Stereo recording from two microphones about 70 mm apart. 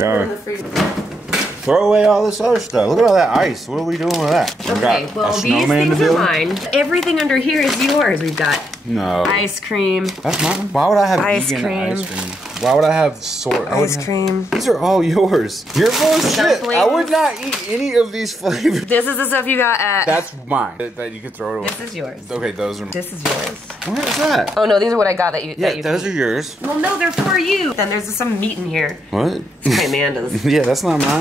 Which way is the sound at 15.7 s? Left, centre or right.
Centre.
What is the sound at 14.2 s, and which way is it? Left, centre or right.
Speech, centre.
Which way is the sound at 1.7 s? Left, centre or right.
Centre.